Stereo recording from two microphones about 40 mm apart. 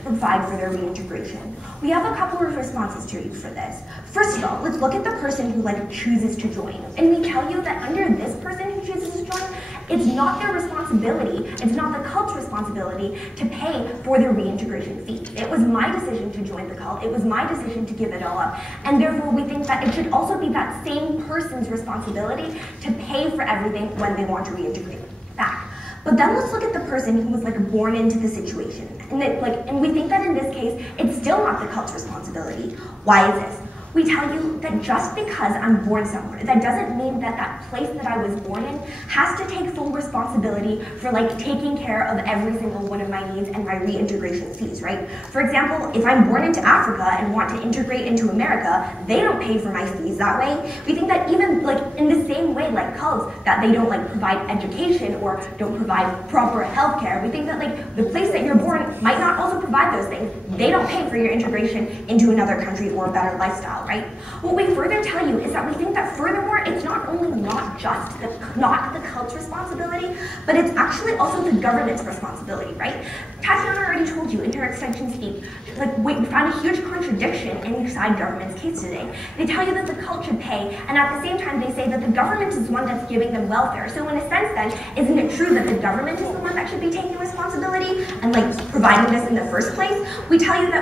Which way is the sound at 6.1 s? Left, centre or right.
Centre.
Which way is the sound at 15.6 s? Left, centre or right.
Centre.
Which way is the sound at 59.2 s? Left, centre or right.
Right.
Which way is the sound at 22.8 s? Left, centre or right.
Centre.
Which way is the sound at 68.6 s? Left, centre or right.
Centre.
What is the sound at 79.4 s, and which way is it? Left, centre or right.
A woman's voice, centre.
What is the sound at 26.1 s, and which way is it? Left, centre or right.
A woman's voice, centre.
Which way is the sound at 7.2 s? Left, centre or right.
Centre.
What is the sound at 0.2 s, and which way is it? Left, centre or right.
A woman's voice, centre.